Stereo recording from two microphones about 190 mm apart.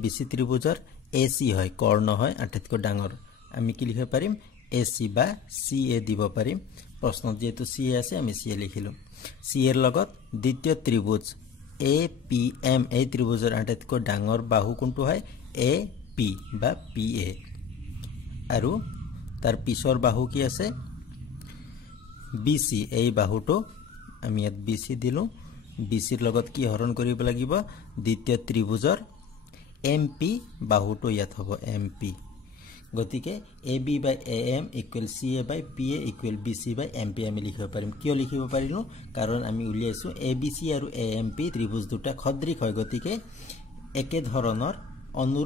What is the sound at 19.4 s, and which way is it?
Speech, 55° left (ahead or behind).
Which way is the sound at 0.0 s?
55° left (ahead or behind).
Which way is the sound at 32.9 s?
35° left (ahead or behind).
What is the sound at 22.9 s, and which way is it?
Speech, 55° left (ahead or behind).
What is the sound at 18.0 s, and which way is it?
Vehicle, 55° left (ahead or behind).